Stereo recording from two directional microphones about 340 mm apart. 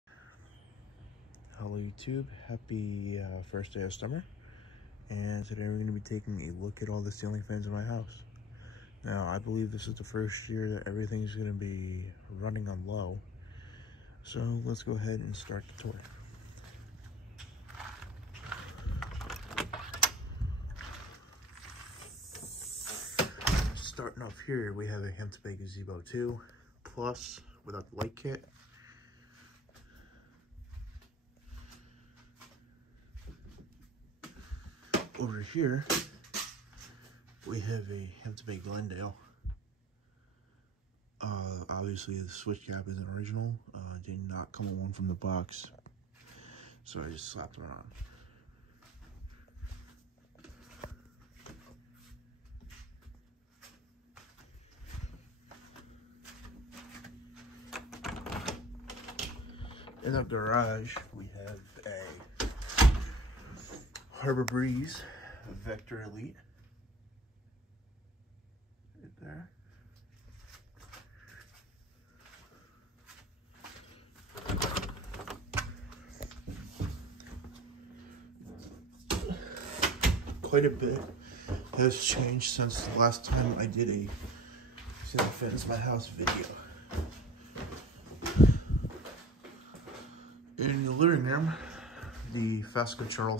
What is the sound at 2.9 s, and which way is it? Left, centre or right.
Speech, left.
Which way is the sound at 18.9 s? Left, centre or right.
Centre.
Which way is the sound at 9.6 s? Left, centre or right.
Centre.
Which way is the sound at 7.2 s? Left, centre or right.
Left.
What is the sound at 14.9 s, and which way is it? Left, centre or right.
Speech, left.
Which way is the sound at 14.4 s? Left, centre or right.
Left.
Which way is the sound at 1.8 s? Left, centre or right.
Centre.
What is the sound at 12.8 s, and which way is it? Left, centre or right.
Speech, left.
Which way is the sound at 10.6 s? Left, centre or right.
Left.